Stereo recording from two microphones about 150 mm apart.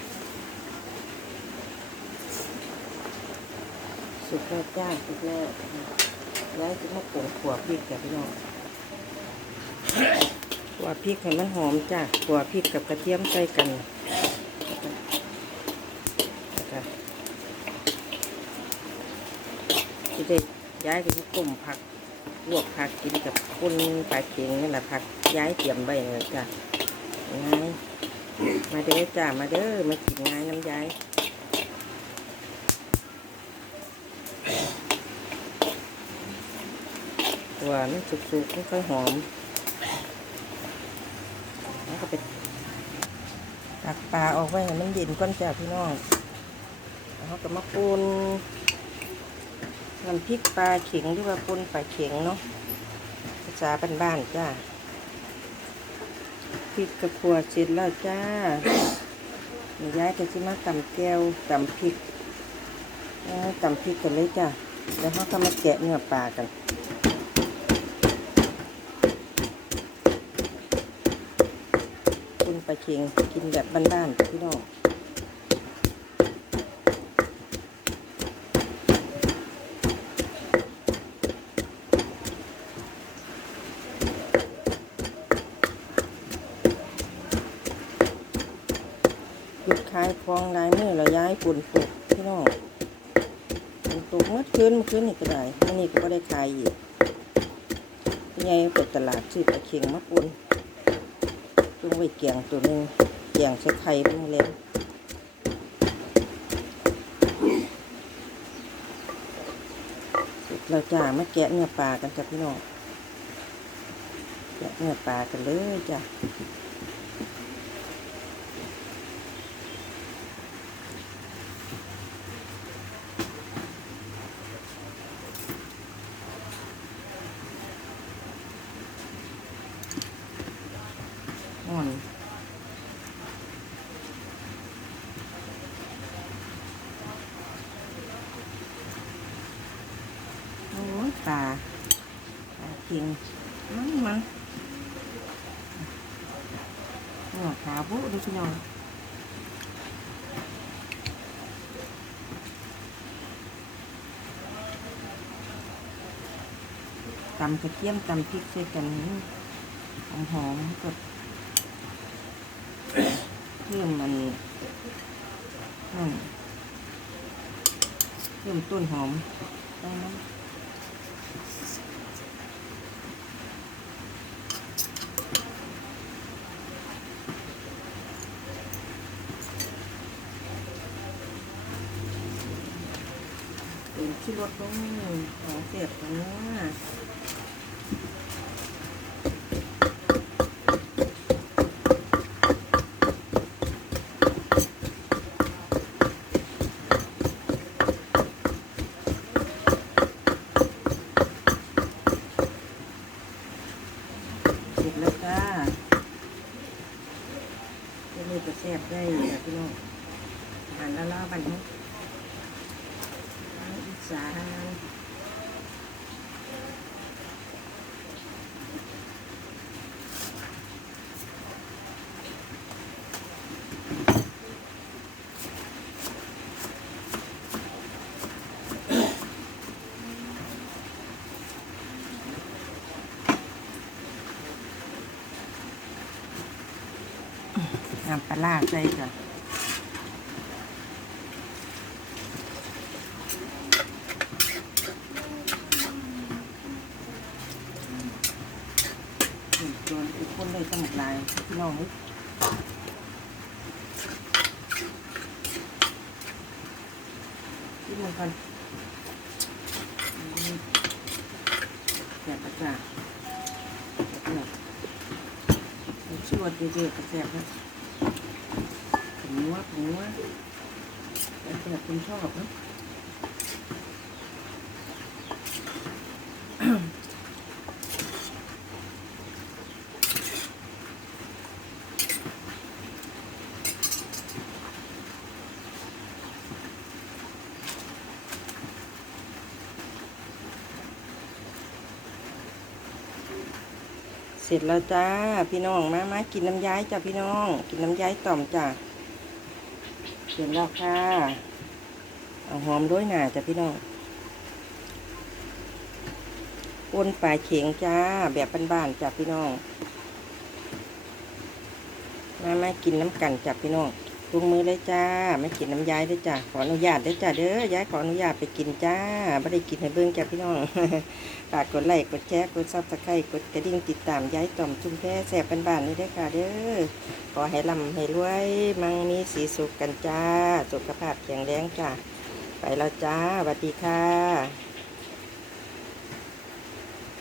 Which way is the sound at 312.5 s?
Centre (ahead or behind).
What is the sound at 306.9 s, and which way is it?
Speech, 5° right (ahead or behind).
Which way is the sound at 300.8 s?
25° right (ahead or behind).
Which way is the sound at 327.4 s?
Centre (ahead or behind).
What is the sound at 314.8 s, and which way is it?
Speech, centre (ahead or behind).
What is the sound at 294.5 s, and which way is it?
Speech, 5° left (ahead or behind).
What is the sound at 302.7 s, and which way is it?
Speech, 5° right (ahead or behind).